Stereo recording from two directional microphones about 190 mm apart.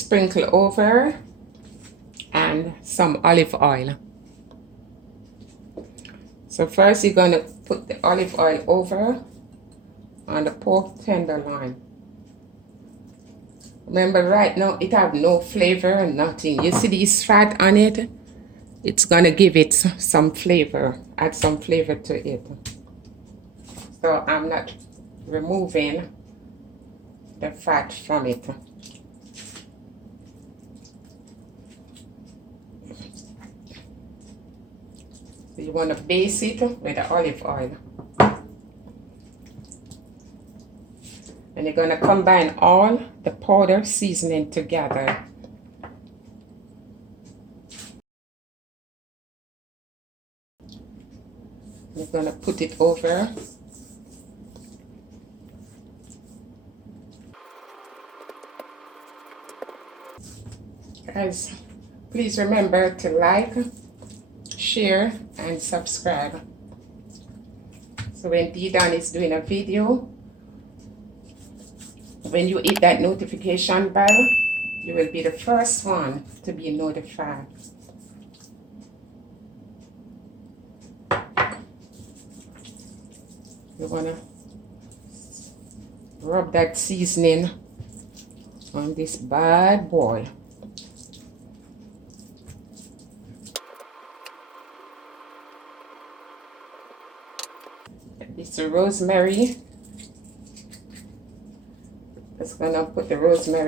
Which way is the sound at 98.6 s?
40° right (ahead or behind).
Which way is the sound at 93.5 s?
Centre (ahead or behind).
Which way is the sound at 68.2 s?
45° right (ahead or behind).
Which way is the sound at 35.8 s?
45° right (ahead or behind).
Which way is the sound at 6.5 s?
55° right (ahead or behind).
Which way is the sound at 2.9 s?
55° right (ahead or behind).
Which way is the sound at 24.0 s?
45° right (ahead or behind).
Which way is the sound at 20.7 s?
55° right (ahead or behind).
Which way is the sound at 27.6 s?
45° right (ahead or behind).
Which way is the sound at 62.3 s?
45° right (ahead or behind).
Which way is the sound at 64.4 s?
50° right (ahead or behind).